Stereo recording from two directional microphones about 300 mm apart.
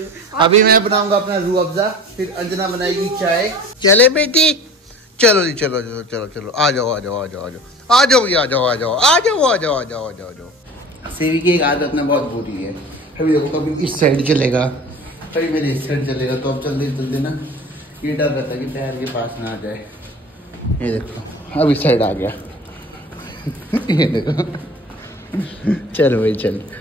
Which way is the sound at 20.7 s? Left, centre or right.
Centre.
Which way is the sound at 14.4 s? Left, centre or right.
Centre.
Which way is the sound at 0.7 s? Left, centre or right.
Right.